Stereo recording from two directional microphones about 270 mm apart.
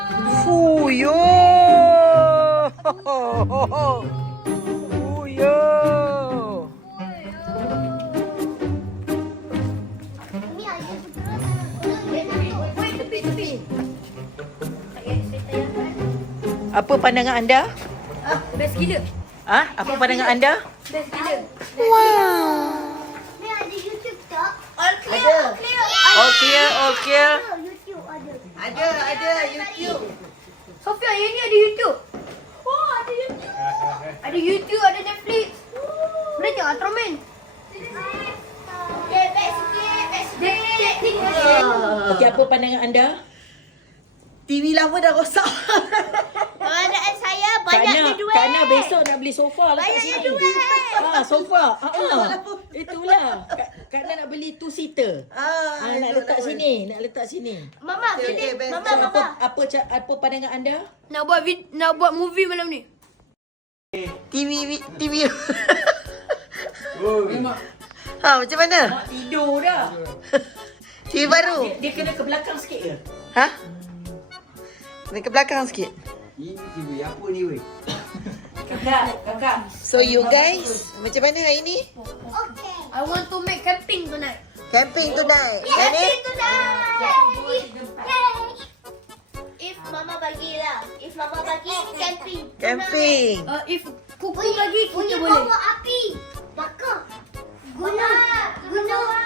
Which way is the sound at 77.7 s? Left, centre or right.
Centre.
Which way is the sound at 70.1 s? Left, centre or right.
Centre.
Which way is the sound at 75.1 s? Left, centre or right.
Centre.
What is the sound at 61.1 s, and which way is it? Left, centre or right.
A man's voice, centre.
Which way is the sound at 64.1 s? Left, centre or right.
Centre.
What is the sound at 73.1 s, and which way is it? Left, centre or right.
Music, centre.